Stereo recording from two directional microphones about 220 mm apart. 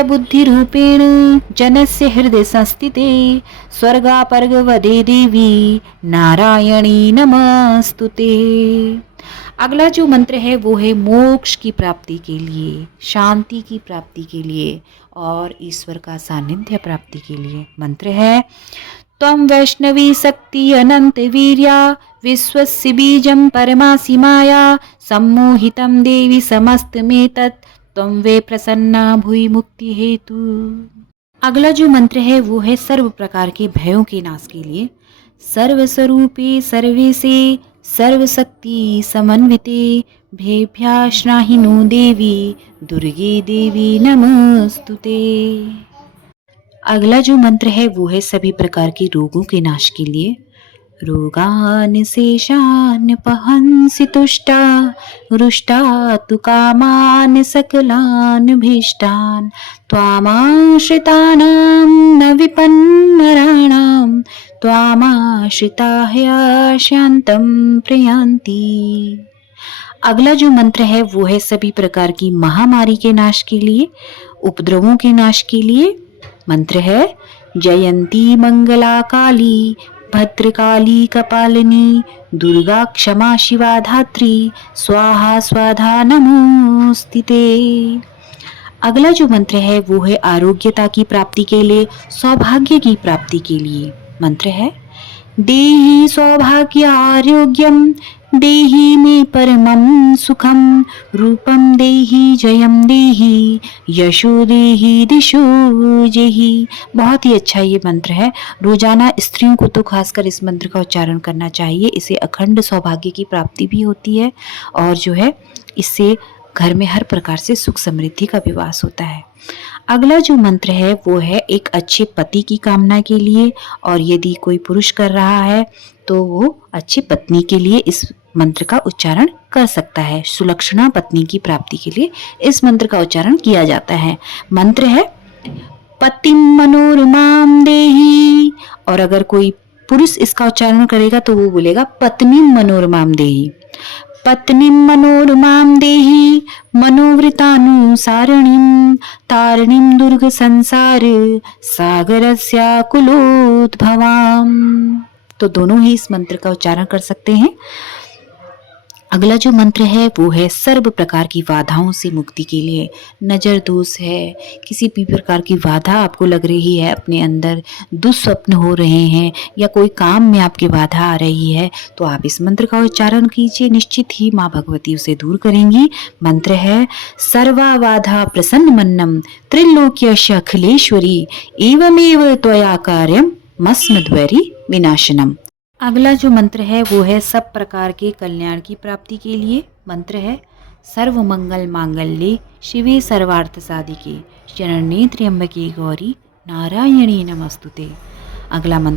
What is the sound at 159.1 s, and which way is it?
Speech, 50° left (ahead or behind).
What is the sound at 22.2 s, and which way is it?
Speech, 45° right (ahead or behind).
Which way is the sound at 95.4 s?
40° left (ahead or behind).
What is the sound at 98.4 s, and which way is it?
Music, 45° left (ahead or behind).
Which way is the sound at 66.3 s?
40° left (ahead or behind).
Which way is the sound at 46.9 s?
40° left (ahead or behind).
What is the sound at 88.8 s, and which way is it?
Music, 45° left (ahead or behind).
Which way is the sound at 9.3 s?
45° right (ahead or behind).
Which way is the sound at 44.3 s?
40° right (ahead or behind).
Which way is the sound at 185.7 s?
45° right (ahead or behind).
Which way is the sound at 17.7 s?
50° right (ahead or behind).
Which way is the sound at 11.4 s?
45° right (ahead or behind).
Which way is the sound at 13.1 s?
45° right (ahead or behind).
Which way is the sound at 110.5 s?
45° left (ahead or behind).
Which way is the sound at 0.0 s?
45° right (ahead or behind).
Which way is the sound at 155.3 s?
35° left (ahead or behind).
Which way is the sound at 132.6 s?
40° left (ahead or behind).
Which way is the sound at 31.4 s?
50° right (ahead or behind).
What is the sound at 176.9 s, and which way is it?
A woman's voice, 45° left (ahead or behind).